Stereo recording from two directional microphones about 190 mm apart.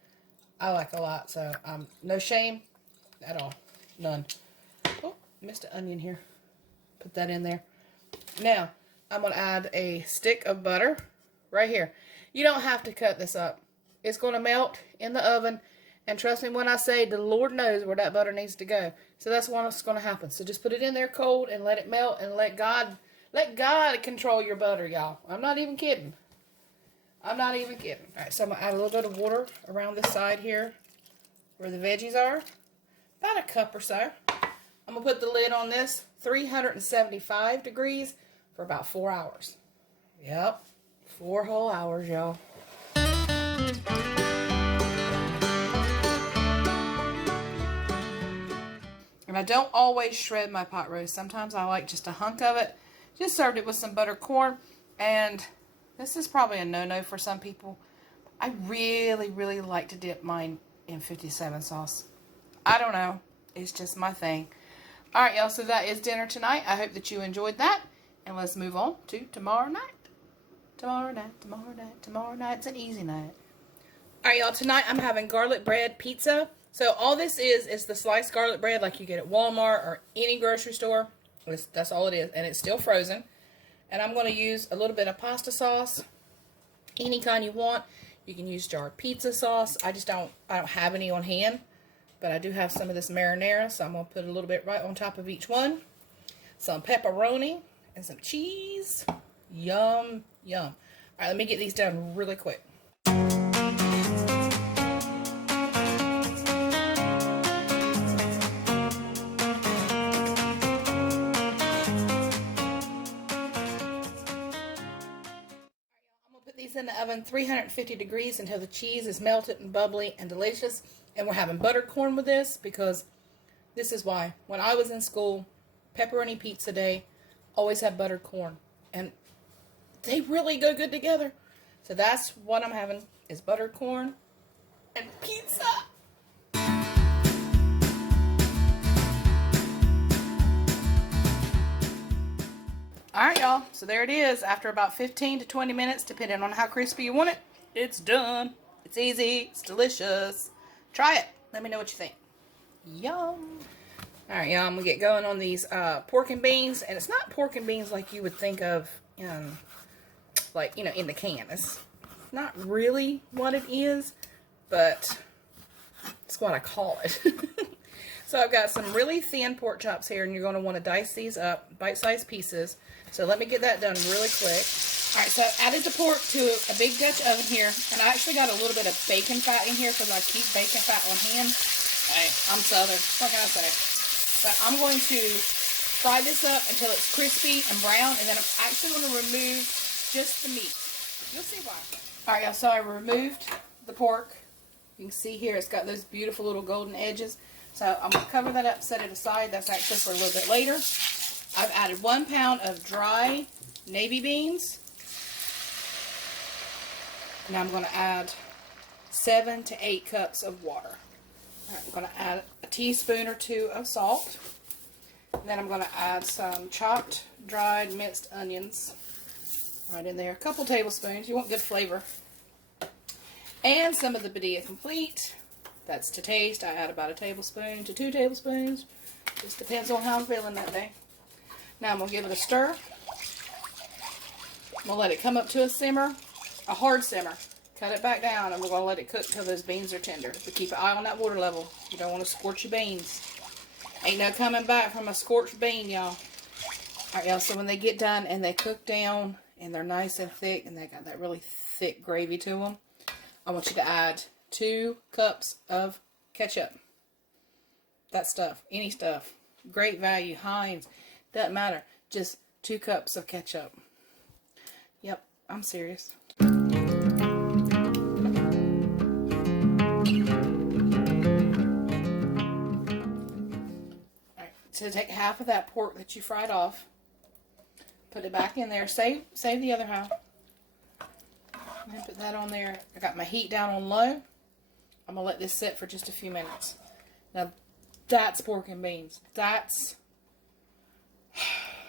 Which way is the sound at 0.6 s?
25° right (ahead or behind).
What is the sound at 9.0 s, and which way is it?
Speech, 25° right (ahead or behind).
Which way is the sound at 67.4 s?
Centre (ahead or behind).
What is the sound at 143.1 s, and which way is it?
Speech, centre (ahead or behind).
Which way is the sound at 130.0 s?
20° right (ahead or behind).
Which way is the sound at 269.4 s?
Centre (ahead or behind).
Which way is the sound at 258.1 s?
30° left (ahead or behind).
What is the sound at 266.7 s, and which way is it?
Music, centre (ahead or behind).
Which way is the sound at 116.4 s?
20° right (ahead or behind).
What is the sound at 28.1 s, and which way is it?
A woman's voice, 40° right (ahead or behind).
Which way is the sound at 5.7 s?
20° right (ahead or behind).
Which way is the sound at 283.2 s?
15° left (ahead or behind).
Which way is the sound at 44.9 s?
Centre (ahead or behind).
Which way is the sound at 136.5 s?
Centre (ahead or behind).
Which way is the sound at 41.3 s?
Centre (ahead or behind).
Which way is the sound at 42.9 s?
Centre (ahead or behind).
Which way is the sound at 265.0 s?
15° left (ahead or behind).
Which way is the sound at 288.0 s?
25° left (ahead or behind).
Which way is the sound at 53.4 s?
5° left (ahead or behind).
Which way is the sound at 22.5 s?
5° right (ahead or behind).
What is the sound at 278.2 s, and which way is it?
A woman's voice, 15° left (ahead or behind).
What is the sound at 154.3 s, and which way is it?
Speech, 10° right (ahead or behind).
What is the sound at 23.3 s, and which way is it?
A woman's voice, 15° left (ahead or behind).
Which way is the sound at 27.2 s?
10° left (ahead or behind).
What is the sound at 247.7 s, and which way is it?
Speech, 20° left (ahead or behind).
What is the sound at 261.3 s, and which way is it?
Speech, 10° left (ahead or behind).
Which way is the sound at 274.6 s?
20° left (ahead or behind).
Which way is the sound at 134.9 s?
15° right (ahead or behind).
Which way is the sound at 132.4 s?
5° right (ahead or behind).